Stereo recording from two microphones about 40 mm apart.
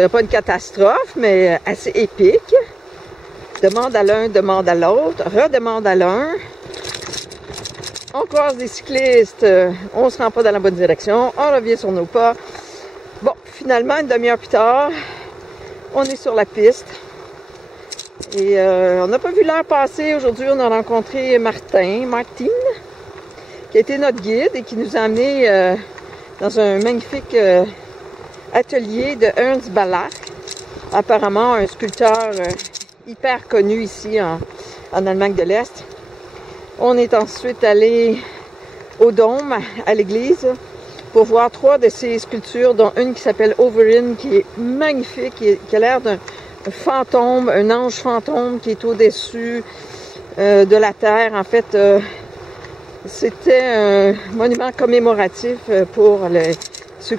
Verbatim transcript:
Pas une catastrophe, mais assez épique. Demande à l'un, demande à l'autre, redemande à l'un. On croise des cyclistes, on se rend pas dans la bonne direction, on revient sur nos pas. Bon, finalement, une demi-heure plus tard, on est sur la piste. Et euh, on n'a pas vu l'heure passer. Aujourd'hui, on a rencontré Martin, Martine, qui a été notre guide et qui nous a amenés euh, dans un magnifique euh, atelier de Ernst Ballach. Apparemment, un sculpteur euh, hyper connu ici en, en Allemagne de l'Est. On est ensuite allé au Dôme, à l'église, pour voir trois de ces sculptures, dont une qui s'appelle Overin, qui est magnifique, qui, est, qui a l'air d'un fantôme, un ange fantôme qui est au-dessus euh, de la terre. En fait, euh, c'était un monument commémoratif pour le, ceux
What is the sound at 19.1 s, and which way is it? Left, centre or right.
Speech, centre.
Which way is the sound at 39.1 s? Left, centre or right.
Centre.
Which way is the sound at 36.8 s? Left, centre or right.
Centre.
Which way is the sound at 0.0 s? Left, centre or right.
Centre.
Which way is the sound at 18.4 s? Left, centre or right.
Centre.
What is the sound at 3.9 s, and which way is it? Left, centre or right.
Speech, centre.